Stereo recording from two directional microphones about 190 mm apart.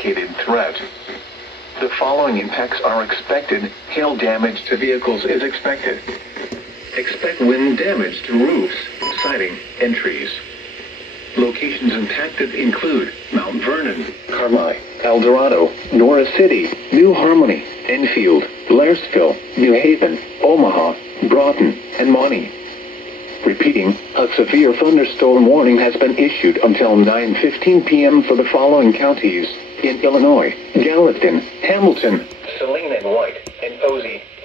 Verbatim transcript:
communicated threat. The following impacts are expected. Hail damage to vehicles is expected. Expect wind damage to roofs, siding, and trees. Locations impacted include Mount Vernon, Carmi, El Dorado, Norris City, New Harmony, Enfield, Blairsville, New Haven, Omaha, Broughton, and Monty. Repeating, a severe thunderstorm warning has been issued until nine fifteen p m for the following counties in Illinois: Gallatin, Hamilton, Saline and White, and Posey.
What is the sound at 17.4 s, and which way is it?
Speech, 50° left (ahead or behind).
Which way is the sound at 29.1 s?
50° left (ahead or behind).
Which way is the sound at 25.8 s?
50° left (ahead or behind).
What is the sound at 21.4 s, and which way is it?
Speech, 50° left (ahead or behind).